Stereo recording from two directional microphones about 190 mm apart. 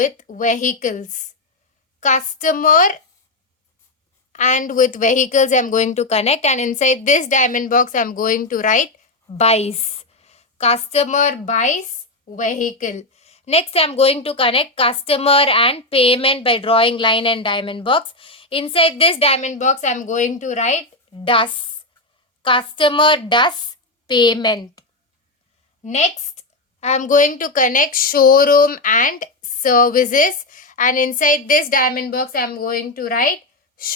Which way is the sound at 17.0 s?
25° left (ahead or behind).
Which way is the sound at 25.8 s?
40° left (ahead or behind).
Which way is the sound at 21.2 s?
25° left (ahead or behind).